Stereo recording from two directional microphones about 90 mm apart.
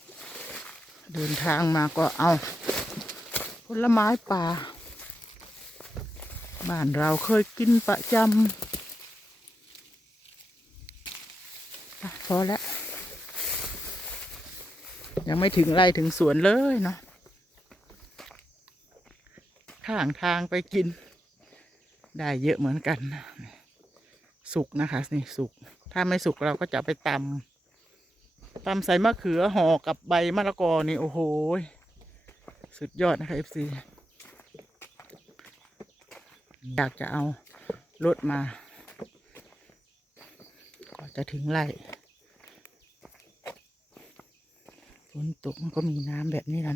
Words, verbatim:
เดินทางมาก็เอาผลไม้ป่าบ้านเราเคยกินประจำพอแล้วยังไม่ถึงไร่ถึงสวนเลยเนาะข้างทางไปกินได้เยอะเหมือนกันสุกนะคะนี่สุกถ้าไม่สุกเราก็จะไปตำตำใส่มะเขือห่อกับใบมะละกอนี่โอ้โหสุดยอดนะคะ เอฟ ซี อยากจะเอารถมาก็จะถึงไร่ฝนตกมันก็มีน้ำแบบนี้นะ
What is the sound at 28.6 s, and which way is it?
Speech, centre (ahead or behind).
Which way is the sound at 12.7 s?
20° left (ahead or behind).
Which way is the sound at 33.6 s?
15° left (ahead or behind).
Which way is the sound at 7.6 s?
25° left (ahead or behind).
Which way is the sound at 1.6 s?
40° left (ahead or behind).